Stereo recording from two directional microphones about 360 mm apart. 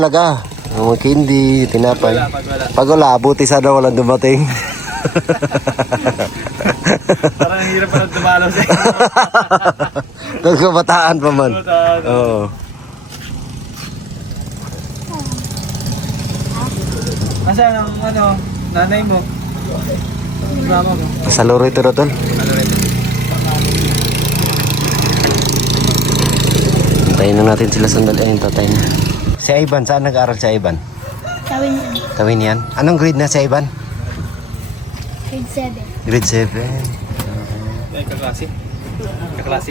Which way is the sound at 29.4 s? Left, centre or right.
Centre.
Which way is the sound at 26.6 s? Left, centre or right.
Right.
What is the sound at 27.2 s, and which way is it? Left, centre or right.
Speech, centre.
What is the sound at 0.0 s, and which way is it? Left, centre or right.
A man's voice, centre.